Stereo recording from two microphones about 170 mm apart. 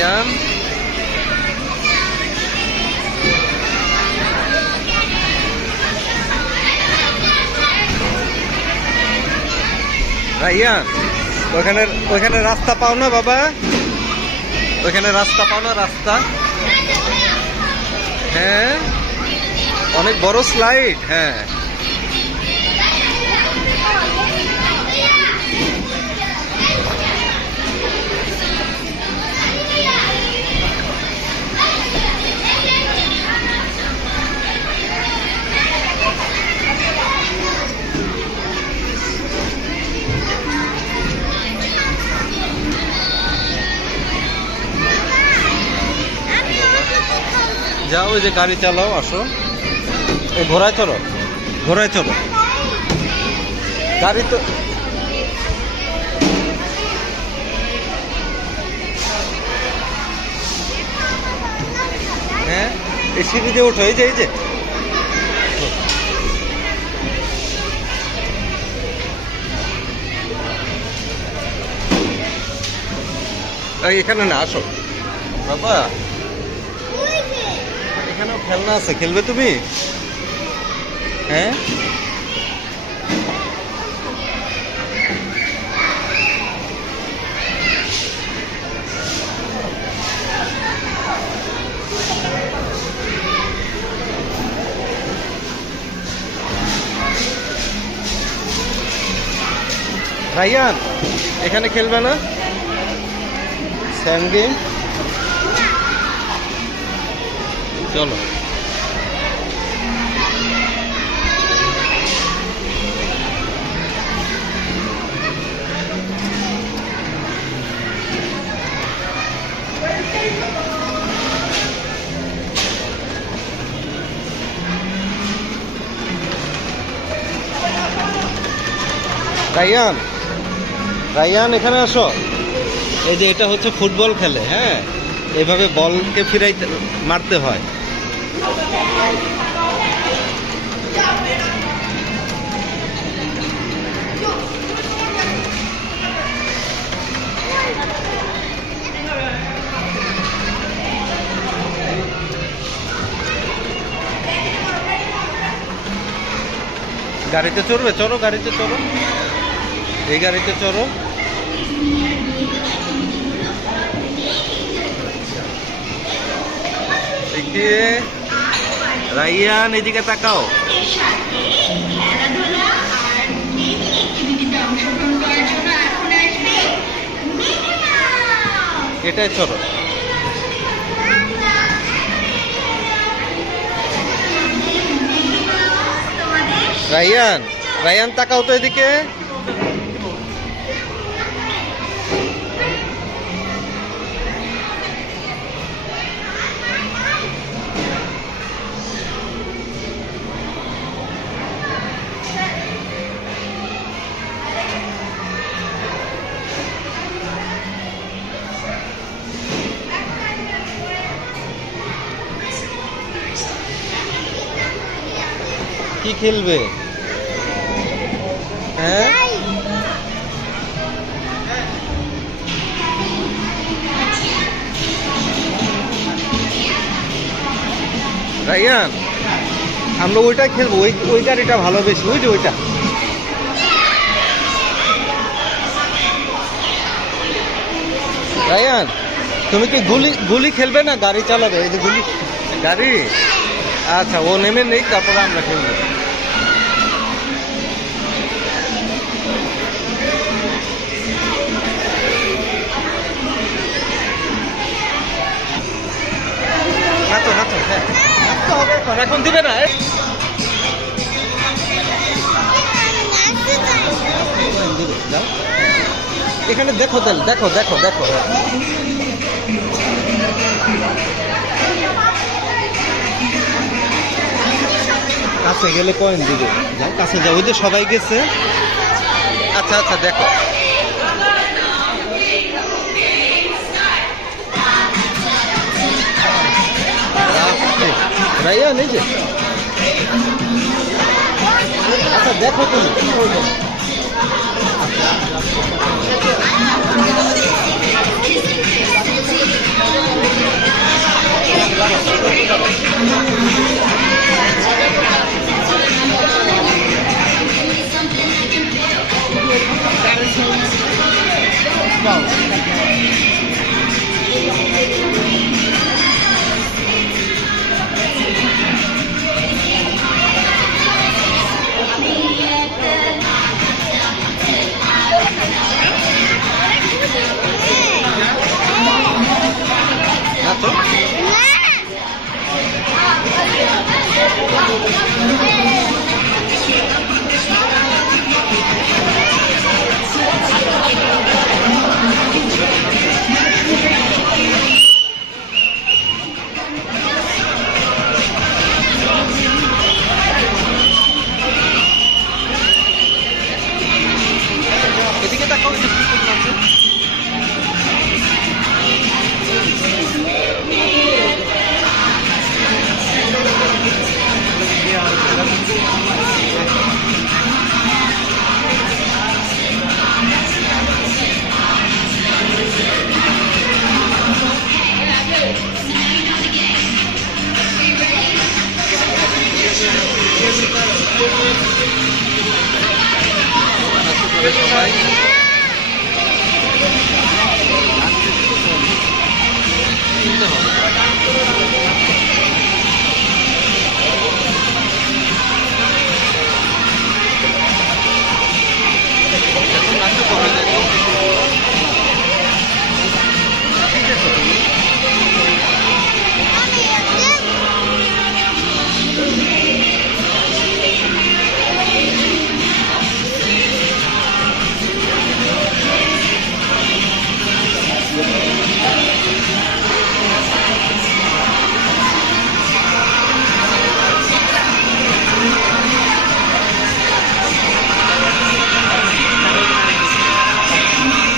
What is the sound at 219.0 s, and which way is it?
Children playing, 60° left (ahead or behind).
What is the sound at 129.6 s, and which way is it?
Speech, 20° left (ahead or behind).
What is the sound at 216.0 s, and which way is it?
Speech, 45° left (ahead or behind).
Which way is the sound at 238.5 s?
25° left (ahead or behind).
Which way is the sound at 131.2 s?
25° left (ahead or behind).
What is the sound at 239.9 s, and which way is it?
Speech, 25° left (ahead or behind).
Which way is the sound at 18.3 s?
15° left (ahead or behind).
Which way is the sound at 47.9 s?
30° left (ahead or behind).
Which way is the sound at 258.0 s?
35° left (ahead or behind).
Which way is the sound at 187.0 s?
25° left (ahead or behind).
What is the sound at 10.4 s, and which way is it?
Speech, 10° left (ahead or behind).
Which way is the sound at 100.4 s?
10° left (ahead or behind).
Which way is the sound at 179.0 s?
5° left (ahead or behind).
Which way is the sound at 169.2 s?
5° left (ahead or behind).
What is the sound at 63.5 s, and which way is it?
Speech, 10° left (ahead or behind).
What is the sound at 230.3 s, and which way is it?
Speech, 20° left (ahead or behind).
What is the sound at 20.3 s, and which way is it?
Speech, 15° left (ahead or behind).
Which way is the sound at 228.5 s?
10° left (ahead or behind).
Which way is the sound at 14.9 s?
5° left (ahead or behind).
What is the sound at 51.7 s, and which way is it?
Speech, centre (ahead or behind).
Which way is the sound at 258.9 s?
Centre (ahead or behind).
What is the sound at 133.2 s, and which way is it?
Speech, 40° left (ahead or behind).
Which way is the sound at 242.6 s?
15° left (ahead or behind).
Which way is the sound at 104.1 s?
20° left (ahead or behind).